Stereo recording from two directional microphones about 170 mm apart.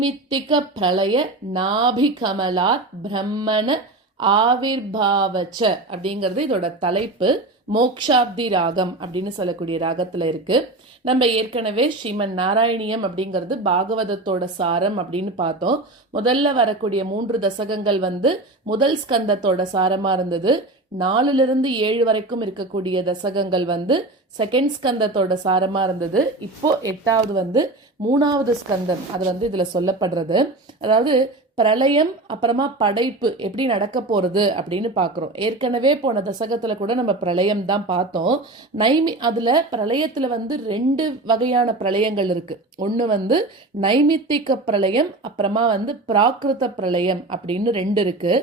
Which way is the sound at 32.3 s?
25° right (ahead or behind).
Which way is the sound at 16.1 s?
25° right (ahead or behind).